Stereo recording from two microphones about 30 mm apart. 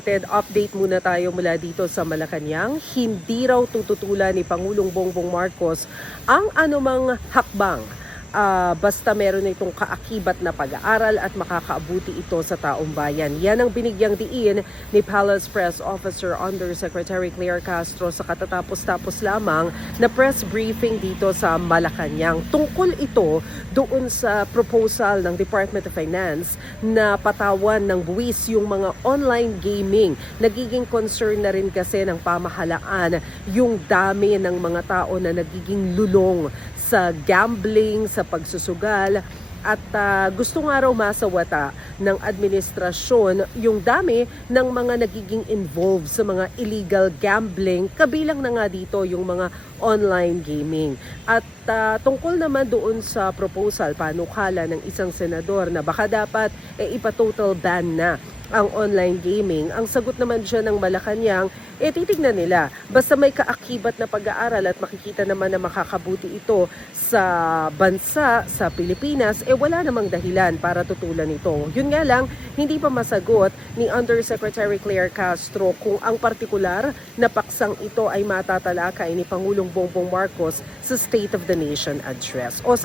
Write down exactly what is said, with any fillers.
Update muna tayo mula dito sa Malacanang. Hindi raw tututulan ni Pangulong Bongbong Marcos ang anumang hakbang uh, basta meron itong kaakibat na pag-aaral at makakaabuti ito sa taong bayan. Yan ang binigyang diin ni Palace Press Officer Undersecretary Claire Castro sa katatapos-tapos lamang na press briefing dito sa Malacanang. Tungkol ito doon sa proposal ng Department of Finance na patawan ng buwis yung mga online gaming. Nagiging concern na rin kasi ng pamahalaan yung dami ng mga tao na nagiging lulong sa gambling, sa pagsusugal, at uh, gusto nga raw masawata ng administrasyon yung dami ng mga nagiging involved sa mga illegal gambling, kabilang na nga dito yung mga online gaming. At uh, tungkol naman doon sa proposal, panukala ng isang senador na baka dapat eh, ipa-total ban na ang online gaming, ang sagot naman siya ng Malacanang, eh titignan nila. Basta may kaakibat na pag-aaral at makikita naman na makakabuti ito sa bansa, sa Pilipinas, eh wala namang dahilan para tutulan ito. Yun nga lang, hindi pa masagot ni Undersecretary Claire Castro kung ang partikular na paksang ito ay matatalakay ni Pangulong Bongbong Marcos sa State of the Nation Address. O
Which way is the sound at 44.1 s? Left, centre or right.
Right.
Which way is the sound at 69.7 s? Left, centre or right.
Right.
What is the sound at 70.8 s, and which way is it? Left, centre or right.
Speech, right.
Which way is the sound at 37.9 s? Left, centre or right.
Right.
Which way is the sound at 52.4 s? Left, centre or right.
Right.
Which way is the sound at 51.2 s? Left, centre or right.
Right.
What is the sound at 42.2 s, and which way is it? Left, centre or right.
Speech, centre.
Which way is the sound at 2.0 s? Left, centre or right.
Centre.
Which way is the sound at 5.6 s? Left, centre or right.
Right.